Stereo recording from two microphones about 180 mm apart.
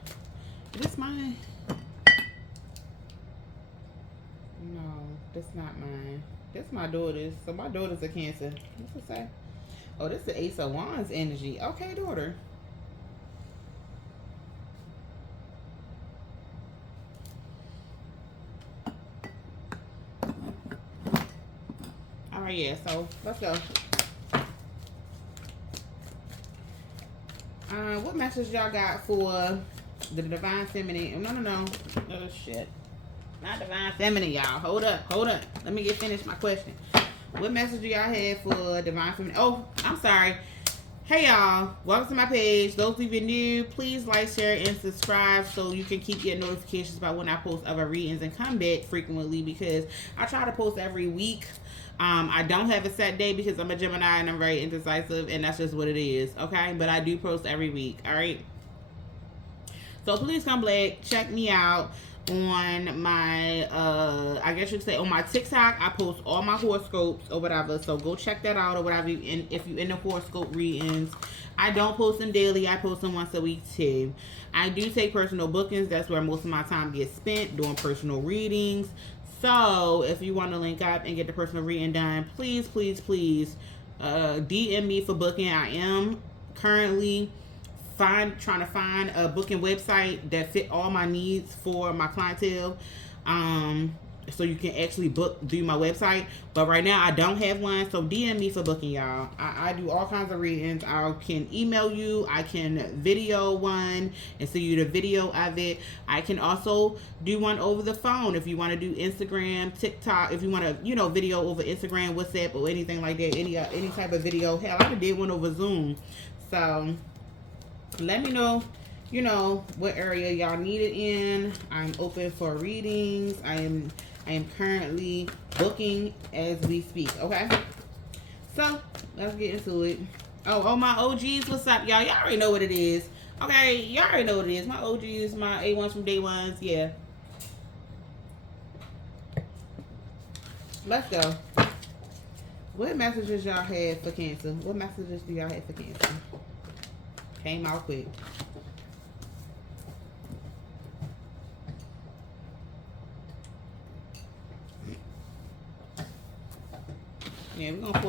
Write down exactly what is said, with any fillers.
Is this mine? No, that's not mine. That's my daughter's. So my daughter's a Cancer. What's it say? Oh, this is the Ace of Wands energy. Okay, daughter. All right, yeah, so let's go. Uh, what message y'all got for the Divine Feminine? No, no, no. Oh, shit. Not Divine Feminine, y'all. Hold up, hold up. Let me get finished my question. What message do y'all have for Divine Feminine? Oh, I'm sorry. Hey, y'all. Welcome to my page. Those of you new, please like, share, and subscribe so you can keep getting notifications about when I post other readings and come back frequently because I try to post every week. Um, I don't have a set day because I'm a Gemini and I'm very indecisive, and that's just what it is, okay? But I do post every week, all right? So please come back. Check me out on my, uh, I guess you could say on my TikTok. I post all my horoscopes or whatever. So go check that out or whatever. You in, if you're in the horoscope readings. I don't post them daily. I post them once a week too. I do take personal bookings. That's where most of my time gets spent doing personal readings. So if you want to link up and get the personal reading done, please, please, please uh, D M me for booking. I am currently find trying to find a booking website that fit all my needs for my clientele. Um, so you can actually book through my website. But right now I don't have one. So D M me for booking, y'all. I, I do all kinds of readings. I can email you. I can video one and send you the video of it. I can also do one over the phone if you want to do Instagram, TikTok, if you want to, you know, video over Instagram, WhatsApp, or anything like that. Any, uh, any type of video. Hell, I did one over Zoom. So let me know, you know, what area y'all need it in. I'm open for readings. I am I am currently booking as we speak, okay? So, let's get into it. Oh, oh, my O Gs, what's up, y'all? Y'all already know what it is. Okay, y'all already know what it is. My O Gs, my A ones from day ones, yeah. Let's go. What messages y'all have for Cancer? What messages do y'all have for Cancer? Came out quick. Yeah, we're gonna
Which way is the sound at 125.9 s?
35° left (ahead or behind).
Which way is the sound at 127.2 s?
50° left (ahead or behind).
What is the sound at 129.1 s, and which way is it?
Speech, 45° left (ahead or behind).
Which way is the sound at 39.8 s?
40° left (ahead or behind).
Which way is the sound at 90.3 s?
45° left (ahead or behind).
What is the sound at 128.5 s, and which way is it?
A woman's voice, 30° left (ahead or behind).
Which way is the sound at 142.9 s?
45° left (ahead or behind).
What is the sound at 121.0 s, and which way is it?
Speech, 45° left (ahead or behind).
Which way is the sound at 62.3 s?
45° left (ahead or behind).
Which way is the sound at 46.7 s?
40° left (ahead or behind).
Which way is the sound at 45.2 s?
40° left (ahead or behind).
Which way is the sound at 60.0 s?
40° left (ahead or behind).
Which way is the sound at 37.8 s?
45° left (ahead or behind).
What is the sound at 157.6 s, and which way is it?
Speech, 35° left (ahead or behind).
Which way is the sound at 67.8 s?
35° left (ahead or behind).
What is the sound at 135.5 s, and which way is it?
Speech, 35° left (ahead or behind).